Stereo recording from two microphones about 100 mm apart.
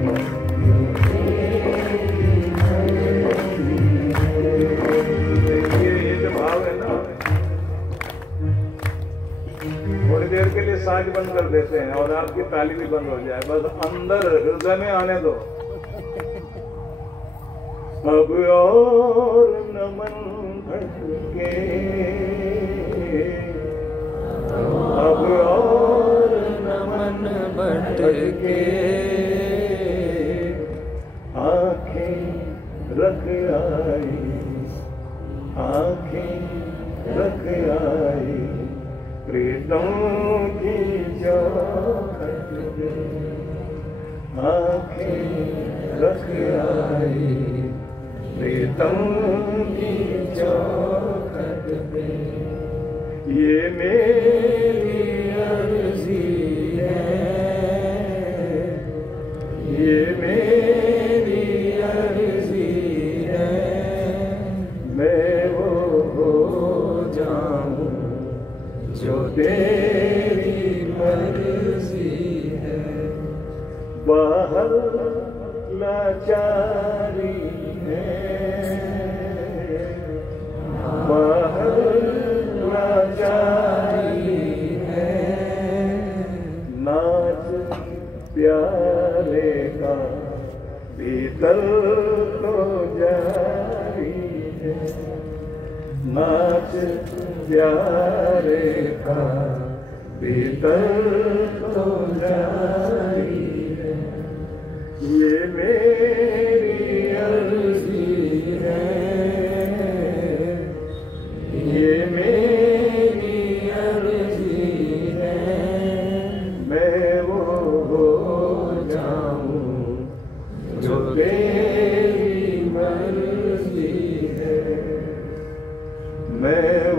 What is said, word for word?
थोड़ी देर के लिए साज बंद कर देते हैं और आपकी ताली भी बंद हो जाए, बस अंदर हृदय में आने दो। अब और नमन के, अब और नमन भटके, आंखें रख आई, आंखें रख आई, प्रीतम की चौखट पे, आंखें रख आई, प्रीतम की चौखट पे। ये मेरी अर्जी है, ये मेरी अर्जी है, मैं वो हो जाऊं जो तेरी मर्जी है। बाहर लाचारी है, बाहर लाचारी है, नाच प्यारे का भीतर तो जारी है, नाच प्यारे का भीतर तो जारी है। ये मेरी अर्जी है, ये मेरी अर्जी है, मैं वो हो जाऊं जो तेरी मर्जी है, मैं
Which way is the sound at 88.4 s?
25° left (ahead or behind).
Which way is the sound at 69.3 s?
30° left (ahead or behind).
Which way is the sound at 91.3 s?
25° left (ahead or behind).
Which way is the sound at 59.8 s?
25° left (ahead or behind).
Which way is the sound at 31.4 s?
25° left (ahead or behind).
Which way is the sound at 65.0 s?
25° left (ahead or behind).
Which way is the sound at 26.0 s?
15° left (ahead or behind).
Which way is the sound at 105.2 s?
45° left (ahead or behind).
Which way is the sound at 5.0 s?
30° left (ahead or behind).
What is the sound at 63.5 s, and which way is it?
Music, 10° left (ahead or behind).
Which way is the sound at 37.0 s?
25° left (ahead or behind).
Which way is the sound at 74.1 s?
25° left (ahead or behind).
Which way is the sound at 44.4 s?
25° left (ahead or behind).